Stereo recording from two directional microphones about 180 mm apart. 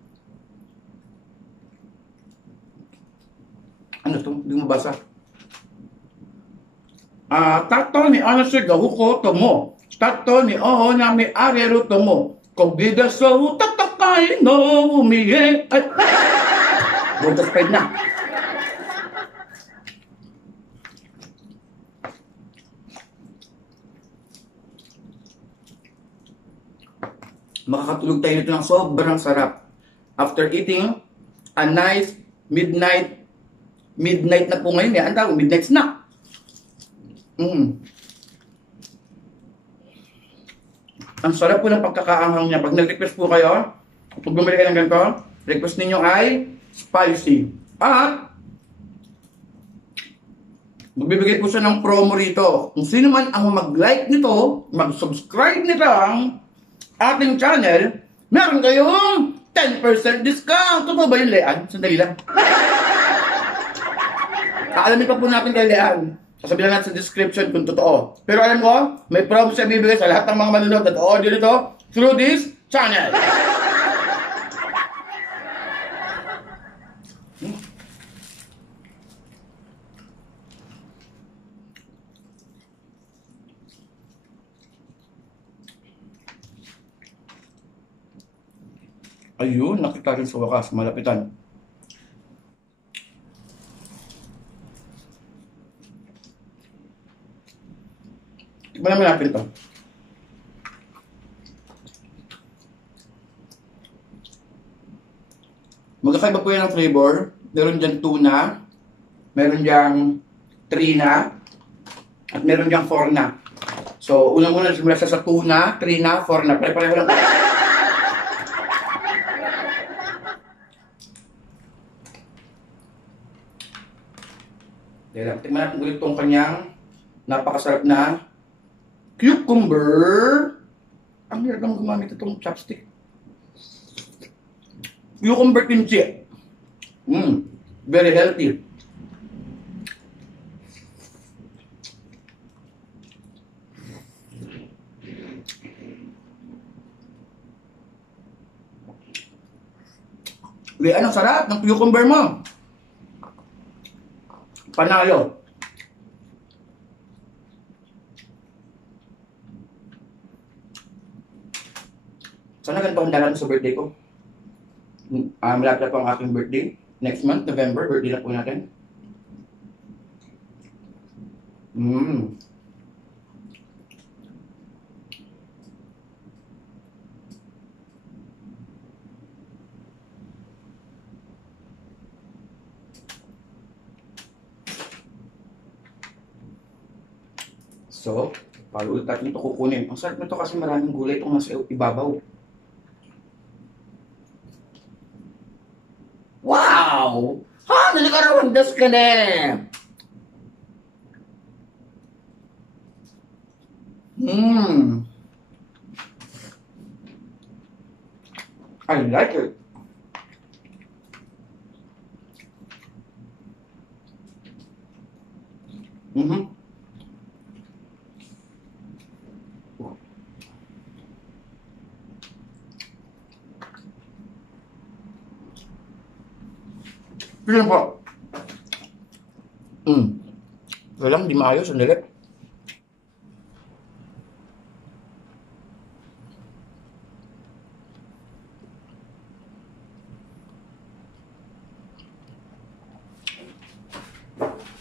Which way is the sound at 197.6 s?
15° left (ahead or behind).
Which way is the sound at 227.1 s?
10° left (ahead or behind).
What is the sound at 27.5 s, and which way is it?
A man's voice, 10° left (ahead or behind).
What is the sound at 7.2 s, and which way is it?
Speech, 10° left (ahead or behind).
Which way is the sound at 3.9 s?
15° left (ahead or behind).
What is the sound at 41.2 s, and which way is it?
Speech, 5° left (ahead or behind).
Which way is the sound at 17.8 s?
15° right (ahead or behind).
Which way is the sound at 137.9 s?
5° left (ahead or behind).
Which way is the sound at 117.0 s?
15° right (ahead or behind).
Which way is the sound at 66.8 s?
10° left (ahead or behind).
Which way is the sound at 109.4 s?
10° left (ahead or behind).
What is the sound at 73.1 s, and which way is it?
Snicker, 15° right (ahead or behind).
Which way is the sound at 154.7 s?
15° left (ahead or behind).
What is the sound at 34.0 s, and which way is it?
Speech, 5° left (ahead or behind).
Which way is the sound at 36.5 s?
5° left (ahead or behind).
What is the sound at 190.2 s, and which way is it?
Speech, 5° left (ahead or behind).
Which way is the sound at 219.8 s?
5° left (ahead or behind).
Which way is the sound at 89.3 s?
25° left (ahead or behind).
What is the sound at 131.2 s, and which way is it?
Speech, 5° left (ahead or behind).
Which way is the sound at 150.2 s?
15° left (ahead or behind).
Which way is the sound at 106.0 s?
20° left (ahead or behind).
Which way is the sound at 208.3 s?
5° left (ahead or behind).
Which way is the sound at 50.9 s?
10° left (ahead or behind).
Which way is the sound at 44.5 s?
10° left (ahead or behind).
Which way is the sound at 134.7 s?
10° left (ahead or behind).